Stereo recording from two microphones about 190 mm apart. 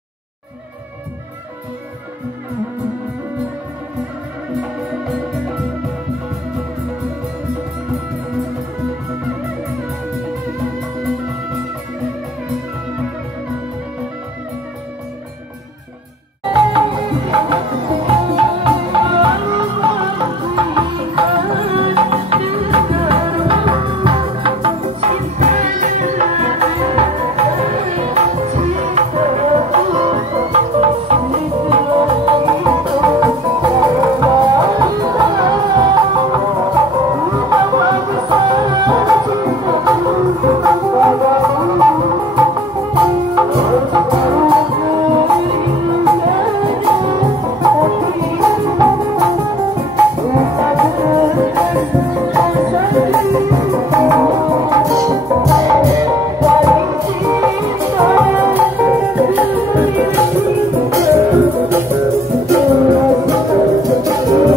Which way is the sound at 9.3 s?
5° right (ahead or behind).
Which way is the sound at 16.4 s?
25° right (ahead or behind).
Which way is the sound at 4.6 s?
Centre (ahead or behind).